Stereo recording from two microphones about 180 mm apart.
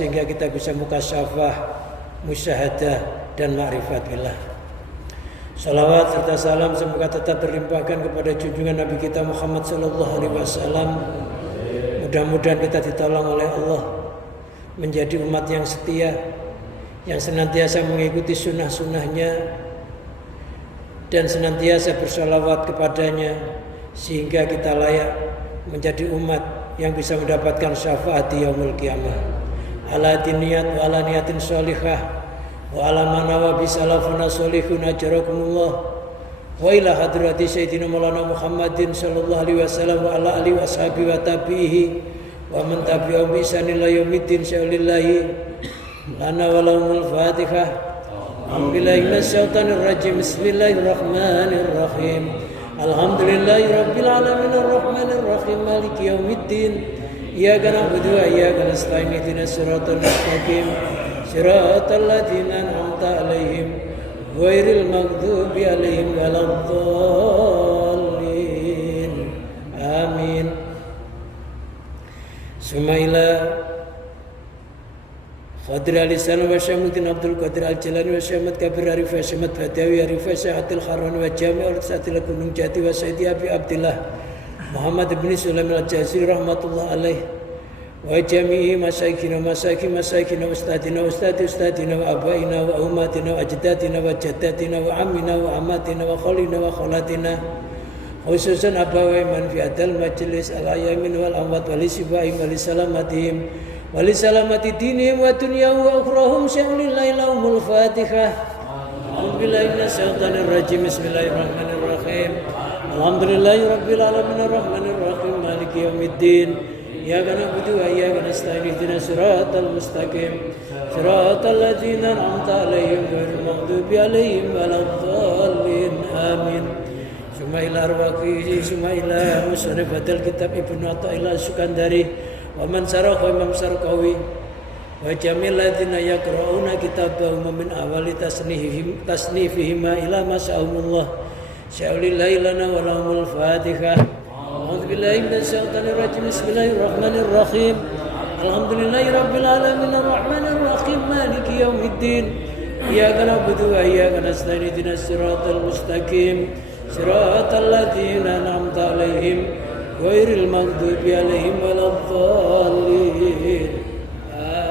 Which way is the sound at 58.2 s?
40° right (ahead or behind).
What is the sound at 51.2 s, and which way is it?
Mantra, 45° right (ahead or behind).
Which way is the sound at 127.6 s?
50° right (ahead or behind).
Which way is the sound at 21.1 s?
40° right (ahead or behind).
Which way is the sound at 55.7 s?
40° right (ahead or behind).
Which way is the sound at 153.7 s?
45° right (ahead or behind).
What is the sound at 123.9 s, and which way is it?
A man's voice, 45° right (ahead or behind).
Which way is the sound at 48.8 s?
40° right (ahead or behind).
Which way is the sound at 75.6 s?
45° right (ahead or behind).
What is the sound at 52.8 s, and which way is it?
Mantra, 40° right (ahead or behind).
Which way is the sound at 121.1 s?
40° right (ahead or behind).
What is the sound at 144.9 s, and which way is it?
Speech, 50° right (ahead or behind).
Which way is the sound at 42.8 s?
40° right (ahead or behind).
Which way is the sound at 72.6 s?
45° right (ahead or behind).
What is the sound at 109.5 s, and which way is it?
A man's voice, 45° right (ahead or behind).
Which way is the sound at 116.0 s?
40° right (ahead or behind).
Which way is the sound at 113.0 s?
40° right (ahead or behind).